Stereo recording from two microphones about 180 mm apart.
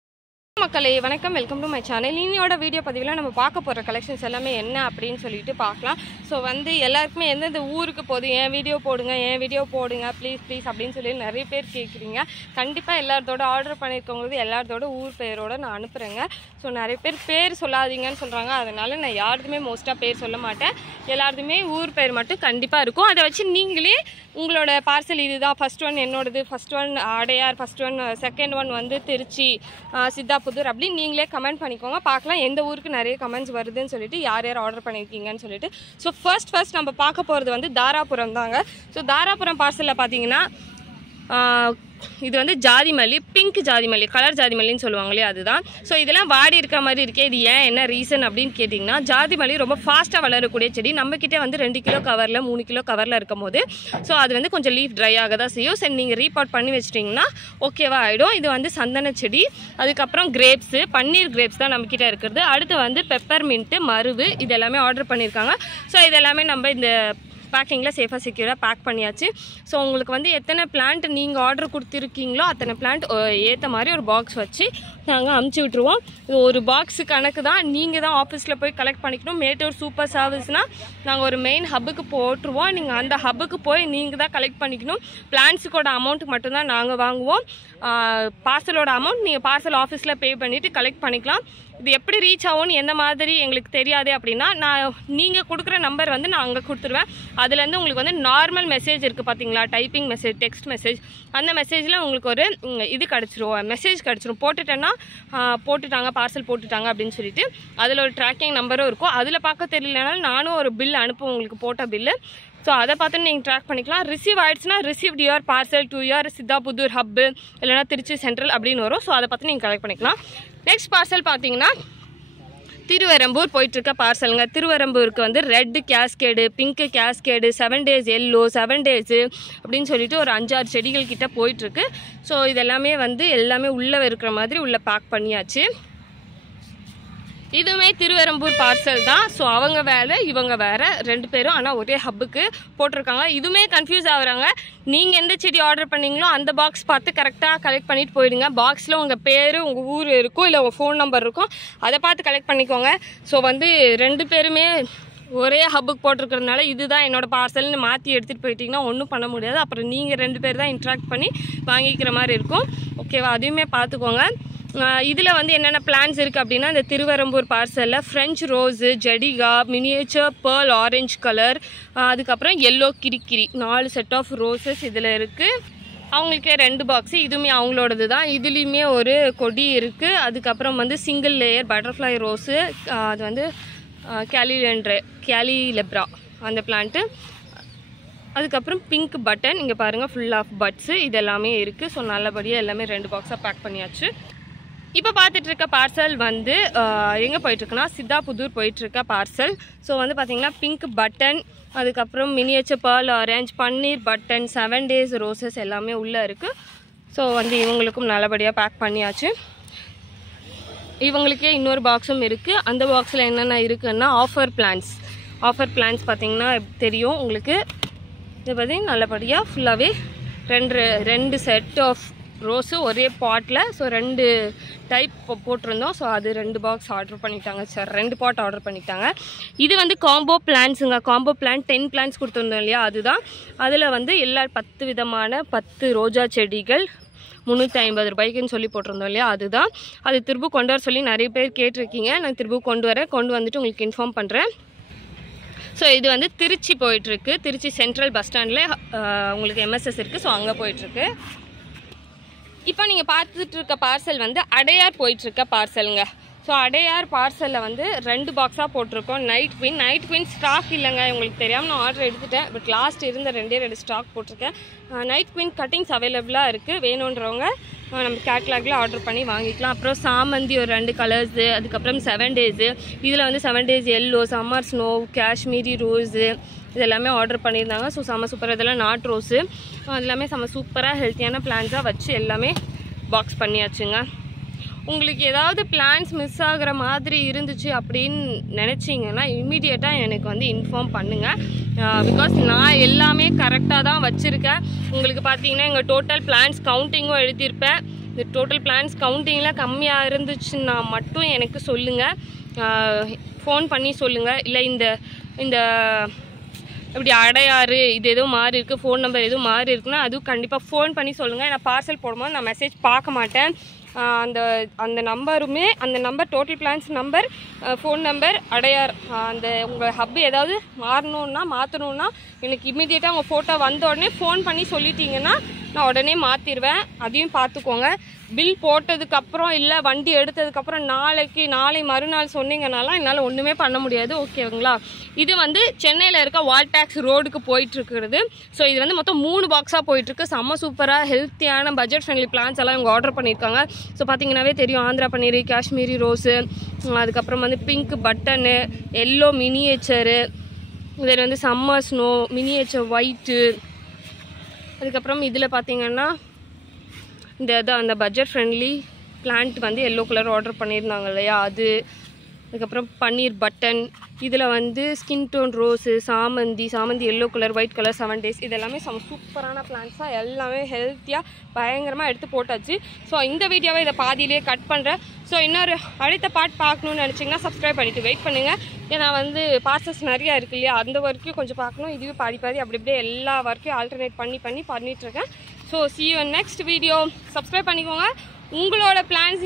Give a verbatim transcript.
மக்களே வணக்கம், welcome to my channel. இன்னையோட வீடியோ பதிவில் நம்ம பார்க்க போகிற கலெக்ஷன்ஸ் எல்லாமே என்ன அப்படின்னு சொல்லிட்டு பார்க்கலாம். ஸோ வந்து எல்லாருக்குமே எந்தெந்த ஊருக்கு போகுது, ஏன் வீடியோ போடுங்க ஏன் வீடியோ போடுங்க ப்ளீஸ் ப்ளீஸ் அப்படின்னு சொல்லி நிறைய பேர் கேட்குறீங்க. கண்டிப்பாக எல்லாத்தோட ஆர்டர் பண்ணியிருக்கவங்களுக்கு எல்லாத்தோட ஊர் பேரோடு நான் அனுப்புகிறேங்க. ஸோ நிறைய பேர் பேர் சொல்லாதீங்கன்னு சொல்கிறாங்க, அதனால் நான் யாருக்குமே மோஸ்ட்டாக பேர் சொல்ல மாட்டேன். எல்லாருக்குமே ஊர் பேர் மட்டும் கண்டிப்பாக இருக்கும். அதை வச்சு நீங்களே உங்களோட பார்சல் இதுதான், ஃபஸ்ட் ஒன் என்னோடது, first one Adyar, first one second one வந்து திருச்சி, சித்தாபுதூர் அப்படின்னு நீங்களே கமெண்ட் பண்ணிக்கோங்க. பார்க்கலாம் எந்த ஊருக்கு நிறைய கமெண்ட்ஸ் வருதுன்னு சொல்லிட்டு, யார் யார் ஆர்டர் பண்ணியிருக்கீங்கன்னு சொல்லிட்டு. ஸோ ஃபர்ஸ்ட் ஃபர்ஸ்ட் நம்ம பார்க்க போகிறது வந்து தாராபுரம் தாங்க. ஸோ தாராபுரம் பார்சலில் பார்த்தீங்கன்னா இது வந்து ஜாதி மல்லி, பிங்க் ஜாதி மல்லி, கலர் ஜாதி மல்லின்னு சொல்லுவாங்களே அதுதான். ஸோ இதெல்லாம் வாடி இருக்கிற மாதிரி இருக்கே, இது ஏன் என்ன ரீசன் அப்படின்னு கேட்டிங்கன்னா, ஜாதி மல்லி ரொம்ப ஃபாஸ்ட்டாக வளரக்கூடிய செடி. நம்மக்கிட்டே வந்து ரெண்டு கிலோ கவரில் மூணு கிலோ கவரில் இருக்கும் போது ஸோ அது வந்து கொஞ்சம் லீஃப் ட்ரை ஆக தான் செய்யும். சரி, நீங்கள் ரீபாட் பண்ணி வச்சிட்டிங்கன்னா ஓகேவா ஆகிடும். இது வந்து சந்தன செடி. அதுக்கப்புறம் கிரேப்ஸு, பன்னீர் கிரேப்ஸ் தான் நம்மக்கிட்ட இருக்கிறது. அடுத்து வந்து பெப்பர் மின்ட்டு, மருவு, இது எல்லாமே ஆர்டர் பண்ணியிருக்காங்க. ஸோ இதெல்லாமே நம்ம இந்த பேக்கிங்கில் சேஃபாக செக்யூராக பேக் பண்ணியாச்சு. ஸோ உங்களுக்கு வந்து எத்தனை பிளான்ட் நீங்கள் ஆர்டர் கொடுத்துருக்கீங்களோ அத்தனை பிளான்ட் ஏற்ற மாதிரி ஒரு பாக்ஸ் வச்சு நாங்கள் அமுச்சு விட்ருவோம். இது ஒரு பாக்ஸு கணக்கு தான், நீங்கள் தான் ஆஃபீஸில் போய் கலெக்ட் பண்ணிக்கணும். மேட்டூர் சூப்பர் சர்வீஸ்னால் நாங்கள் ஒரு மெயின் ஹப்புக்கு போட்டுருவோம். நீங்கள் அந்த ஹப்புக்கு போய் நீங்கள் தான் கலெக்ட் பண்ணிக்கணும். பிளான்ஸுக்கோட அமௌண்ட் மட்டும்தான் நாங்கள் வாங்குவோம். பார்சலோட அமௌண்ட் நீங்கள் பார்சல் ஆஃபீஸில் பே பண்ணிவிட்டு கலெக்ட் பண்ணிக்கலாம். இது எப்படி ரீச் ஆகும்னு எந்த மாதிரி எங்களுக்கு தெரியாது அப்படின்னா, நான் நீங்கள் கொடுக்குற நம்பர் வந்து நான் அங்கே கொடுத்துருவேன். அதுலேருந்து உங்களுக்கு வந்து நார்மல் மெசேஜ் இருக்குது பார்த்தீங்களா, டைப்பிங் மெசேஜ், டெக்ஸ்ட் மெசேஜ், அந்த மெசேஜில் உங்களுக்கு ஒரு இது கிடச்சிரும், மெசேஜ் கிடச்சிரும். போட்டுட்டேன்னா போட்டுட்டாங்க, பார்சல் போட்டுட்டாங்க அப்படின்னு சொல்லிட்டு அதில் ஒரு ட்ராக்கிங் நம்பரும் இருக்கும். அதில் பார்க்க தெரியலனாலும் நானும் ஒரு பில் அனுப்புவேன், உங்களுக்கு போட்ட பில்லு. ஸோ அதை பார்த்து நீங்கள் ட்ராக் பண்ணிக்கலாம். ரிசீவ் ஆகிடுச்சுன்னா received your parcel to your Siddhapudur hub இல்லைனா திருச்சி சென்ட்ரல் அப்படின்னு வரும். ஸோ அதை பார்த்து நீங்கள் கலெக்ட் பண்ணிக்கலாம். நெக்ஸ்ட் பார்சல் பார்த்தீங்கன்னா திருவெரம்பூர் போயிட்டுருக்க பார்சலுங்க. திருவெரம்பூருக்கு வந்து red cascade, pink cascade, seven days yellow, seven days அப்படின்னு சொல்லிட்டு ஒரு அஞ்சாறு செடிகள் கிட்ட போயிட்டுருக்கு. ஸோ இதெல்லாமே வந்து எல்லாமே உள்ளே இருக்கிற மாதிரி உள்ளே பேக் பண்ணியாச்சு. இதுவுமே திருவெரம்பூர் பார்சல் தான். ஸோ அவங்க வேறு இவங்க வேறு, ரெண்டு பேரும் ஆனால் ஒரே ஹப்புக்கு போட்டிருக்காங்க. இதுவுமே கன்ஃபியூஸ் ஆகுறாங்க. நீங்கள் எந்த செடி ஆர்டர் பண்ணிங்களோ அந்த பாக்ஸ் பார்த்து கரெக்டாக கலெக்ட் பண்ணிட்டு போயிடுங்க. பாக்ஸில் உங்கள் பேர், உங்கள் ஊர் இருக்கும், இல்லை உங்கள் ஃபோன் நம்பர் இருக்கும், அதை பார்த்து கலெக்ட் பண்ணிக்கோங்க. ஸோ வந்து ரெண்டு பேருமே ஒரே ஹப்புக்கு போட்டிருக்கிறதுனால இதுதான் என்னோடய பார்சல்னு மாற்றி எடுத்துகிட்டு போயிட்டிங்கன்னா ஒன்றும் பண்ண முடியாது. அப்புறம் நீங்கள் ரெண்டு பேர் தான் இன்ட்ராக்ட் பண்ணி வாங்கிக்கிற மாதிரி இருக்கும். ஓகேவா, அதையுமே பார்த்துக்கோங்க. இதில் வந்து என்னென்ன பிளான்ஸ் இருக்குது அப்படின்னா, இந்த Thiruverumbur பார்சலில் French rose, ஜடிகா, miniature pearl orange colour, அதுக்கப்புறம் எல்லோ கிரிக்கிரி, நாலு செட் ஆஃப் ரோசஸ் இதில் இருக்குது. அவங்களுக்கே ரெண்டு பாக்ஸு, இதுவுமே அவங்களோடது தான். இதுலேயுமே ஒரு கொடி இருக்குது. அதுக்கப்புறம் வந்து சிங்கிள் லேயர் பட்டர்ஃப்ளை ரோஸு, அது வந்து கேலிலெண்ட்ரே கேலிலெப்ரா அந்த பிளான்ட்டு. அதுக்கப்புறம் பிங்க் பட்டன், இங்கே பாருங்கள் ஃபுல் ஆஃப் பட்ஸு, இது எல்லாமே இருக்குது. ஸோ நல்லபடியாக எல்லாமே ரெண்டு பாக்ஸாக பேக் பண்ணியாச்சு. இப்போ பார்த்துட்டு இருக்க பார்சல் வந்து எங்கே போயிட்டுருக்குன்னா சித்தாபுதூர் போயிட்டுருக்க பார்சல். ஸோ வந்து பார்த்திங்கன்னா பிங்க் பட்டன், அதுக்கப்புறம் மினியேச்சர் பேர்ல் ஆரஞ்ச், பன்னீர் பட்டன், செவன் டேஸ் ரோசஸ் எல்லாமே உள்ளே இருக்குது. ஸோ வந்து இவங்களுக்கும் நல்லபடியாக பேக் பண்ணியாச்சு. இவங்களுக்கே இன்னொரு பாக்ஸும் இருக்குது. அந்த பாக்ஸில் என்னென்ன இருக்குன்னா ஆஃபர் பிளான்ஸ் ஆஃபர் பிளான்ஸ் பார்த்திங்கன்னா தெரியும் உங்களுக்கு. இது பார்த்திங்கன்னா நல்லபடியாக ஃபுல்லாகவே ரெண்டு ரெண்டு செட் ஆஃப் ரோஸு ஒரே பாட்டில். ஸோ ரெண்டு டைப் போட்டிருந்தோம். ஸோ அது ரெண்டு பாக்ஸ் ஆர்டர் பண்ணிட்டாங்க சார், ரெண்டு பாட் ஆர்டர் பண்ணிட்டாங்க. இது வந்து combo பிளான்ஸுங்க. Combo plan ten plans கொடுத்துருந்தோம் இல்லையா, அதுதான். அதில் வந்து எல்லா பத்து விதமான பத்து ரோஜா செடிகள் முந்நூற்றி ஐம்பது ரூபாய்க்குன்னு சொல்லி போட்டிருந்தோம் இல்லையா, அதுதான். அது திரும்ப கொண்டு வர சொல்லி நிறைய பேர் கேட்டிருக்கீங்க. நான் திரும்ப கொண்டு வரேன், கொண்டு வந்துட்டு உங்களுக்கு இன்ஃபார்ம் பண்ணுறேன். ஸோ இது வந்து திருச்சி போயிட்டுருக்கு. திருச்சி சென்ட்ரல் பஸ் ஸ்டாண்டில் உங்களுக்கு எம்எஸ்எஸ் இருக்குது. ஸோ அங்கே போயிட்டுருக்கு. இப்போ நீங்கள் பார்த்துட்டு இருக்க பார்சல் வந்து அடையார் போயிட்டுருக்க பார்சலுங்க. ஸோ அடையார் பார்சலில் வந்து ரெண்டு பாக்ஸாக போட்டிருக்கோம். Night queen night queen stock இல்லைங்க, உங்களுக்கு தெரியாமல் நான் ஆர்டர் எடுத்துட்டேன். பட் லாஸ்ட் இருந்த ரெண்டே ரெண்டு ஸ்டாக் போட்டிருக்கேன். நைட் குயின் கட்டிங்ஸ் அவைலபிளாக இருக்குது. வேணுன்றவங்க நம்ம கேட்லாகில் ஆர்டர் பண்ணி வாங்கிக்கலாம். அப்புறம் சாமந்தி ஒரு ரெண்டு கலர்ஸு, அதுக்கப்புறம் செவன் டேஸு. இதில் வந்து seven days yellow, summer snow, Kashmiri rose இது எல்லாமே ஆர்டர் பண்ணியிருந்தாங்க. ஸோ செம்ம சூப்பராக இதெல்லாம் நாட் ரோஸு அது எல்லாமே செம்ம சூப்பராக ஹெல்த்தியான பிளான்ஸாக வச்சு எல்லாமே பாக்ஸ் பண்ணியாச்சுங்க. உங்களுக்கு ஏதாவது பிளான்ஸ் மிஸ் ஆகிற மாதிரி இருந்துச்சு அப்படின்னு நினச்சிங்கன்னா இம்மிடியேட்டாக எனக்கு வந்து இன்ஃபார்ம் பண்ணுங்கள். பிகாஸ் நான் எல்லாமே கரெக்டாக தான் வச்சுருக்கேன். உங்களுக்கு பார்த்தீங்கன்னா எங்கள் டோட்டல் பிளான்ஸ் கவுண்டிங்கும் எழுதியிருப்பேன். இந்த டோட்டல் பிளான்ஸ் கவுண்டிங்கில் கம்மியாக இருந்துச்சுன்னா மட்டும் எனக்கு சொல்லுங்கள், ஃபோன் பண்ணி சொல்லுங்கள். இல்லை இந்த இந்த இப்படி அடையாறு இது எதுவும் மாறி இருக்குது, ஃபோன் நம்பர் எதுவும் மாறி இருக்குன்னா அதுவும் கண்டிப்பாக ஃபோன் பண்ணி சொல்லுங்கள். நான் பார்சல் போடும்போது நான் மெசேஜ் பார்க்க மாட்டேன். அந்த அந்த நம்பருமே அந்த number total plans number, phone number, Adyar அந்த உங்கள் ஹப்பு ஏதாவது மாறணுன்னா மாற்றணுன்னா எனக்கு இம்மிடியேட்டாக உங்கள் ஃபோட்டோ வந்த உடனே ஃபோன் பண்ணி சொல்லிட்டீங்கன்னா நான் உடனே மாற்றிடுவேன். அதையும் பார்த்துக்கோங்க. பில் போட்டதுக்கப்புறம் இல்லை வண்டி எடுத்ததுக்கப்புறம் நாளைக்கு நாளை மறுநாள் சொன்னீங்கனாலாம் என்னால் ஒன்றுமே பண்ண முடியாது. ஓகேங்களா? இது வந்து சென்னையில் இருக்க வால்டாக்ஸ் ரோடுக்கு போயிட்டுருக்குறது. ஸோ இது வந்து மொத்தம் மூணு பாக்ஸாக போயிட்டுருக்கு. செம்ம சூப்பராக ஹெல்த்தியான பட்ஜெட் ஃப்ரெண்ட்லி பிளான்ஸ் எல்லாம் இவங்க ஆர்டர் பண்ணியிருக்காங்க. ஸோ பார்த்தீங்கன்னாவே தெரியும், ஆந்திரா பன்னீர், காஷ்மீரி ரோஸு, அதுக்கப்புறம் வந்து பிங்க் பட்டனு, எல்லோ மினியேச்சரு, இதில் வந்து சம்மர் ஸ்னோ, மினியேச்சர் ஒயிட்டு, அதுக்கப்புறம் இதில் பார்த்தீங்கன்னா இந்த இதான் அந்த பட்ஜெட் ஃப்ரெண்ட்லி பிளான்ட் வந்து எல்லோ கலர் ஆர்டர் பண்ணியிருந்தாங்க இல்லையா அது, அதுக்கப்புறம் பன்னீர் பட்டன், இதில் வந்து ஸ்கின் டோன் ரோஸு, சாமந்தி சாமந்தி yellow colour, white colour, seven days இது எல்லாமே சம சூப்பரான பிளான்ஸாக எல்லாமே ஹெல்த்தியாக பயங்கரமாக எடுத்து போட்டாச்சு. ஸோ இந்த வீடியோவை இதை பாதியிலேயே கட் பண்ணுறேன். ஸோ இன்னொரு அடுத்த பார்ட் பார்க்கணுன்னு நினச்சிங்கன்னா சப்ஸ்கிரைப் பண்ணிவிட்டு வெயிட் பண்ணுங்கள். ஏன்னா வந்து பார்சல்ஸ் நிறையா இருக்குது இல்லையா, அந்த ஒர்க்கையும் கொஞ்சம் பார்க்கணும். இதுவே பாதி பாதி அப்படி இப்படியே எல்லா ஒர்க்கையும் ஆல்டர்னேட் பண்ணி பண்ணி பண்ணிகிட்ருக்கேன். So see you in next video. Subscribe பண்ணிக்கோங்க. உங்களோட பிளான்ஸ்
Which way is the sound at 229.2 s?
10° left (ahead or behind).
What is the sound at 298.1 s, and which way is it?
Speech, centre (ahead or behind).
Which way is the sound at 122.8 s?
15° left (ahead or behind).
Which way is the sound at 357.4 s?
10° left (ahead or behind).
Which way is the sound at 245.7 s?
5° left (ahead or behind).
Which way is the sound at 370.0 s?
5° right (ahead or behind).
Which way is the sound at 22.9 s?
10° left (ahead or behind).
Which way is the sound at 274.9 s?
15° left (ahead or behind).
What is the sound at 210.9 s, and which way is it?
Speech, 20° left (ahead or behind).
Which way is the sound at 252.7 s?
10° left (ahead or behind).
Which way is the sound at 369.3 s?
20° right (ahead or behind).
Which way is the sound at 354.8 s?
25° left (ahead or behind).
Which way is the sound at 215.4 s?
5° left (ahead or behind).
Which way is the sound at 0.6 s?
5° left (ahead or behind).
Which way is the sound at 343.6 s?
20° left (ahead or behind).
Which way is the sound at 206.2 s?
10° left (ahead or behind).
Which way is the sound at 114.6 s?
10° left (ahead or behind).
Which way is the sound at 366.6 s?
15° left (ahead or behind).